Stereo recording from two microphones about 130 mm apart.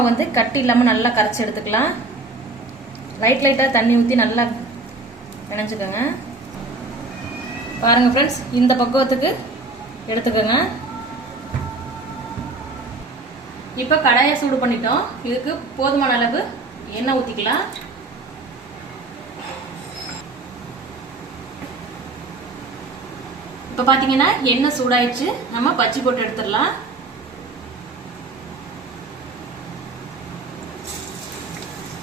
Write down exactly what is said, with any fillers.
வந்து கட்டி இல்லாமல் நல்லா கரைச்சி எடுத்துக்கலாம். லைட் லைட்டாக தண்ணி ஊற்றி நல்லா பிணைஞ்சுக்கோங்க. பாருங்கள் ஃப்ரெண்ட்ஸ், இந்த பக்குவத்துக்கு எடுத்துக்கோங்க. இப்போ கடாயை சூடு பண்ணிட்டோம். இதுக்கு போதுமான அளவு எண்ணெய் ஊற்றிக்கலாம். இப்போ பார்த்தீங்கன்னா எண்ணெய் சூடாயிடுச்சு. நம்ம பச்சி போட்டு எடுத்துடலாம்.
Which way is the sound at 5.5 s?
20° left (ahead or behind).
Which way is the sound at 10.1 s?
35° left (ahead or behind).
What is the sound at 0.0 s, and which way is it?
A woman's voice, 25° left (ahead or behind).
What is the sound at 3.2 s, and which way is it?
A woman's voice, 20° left (ahead or behind).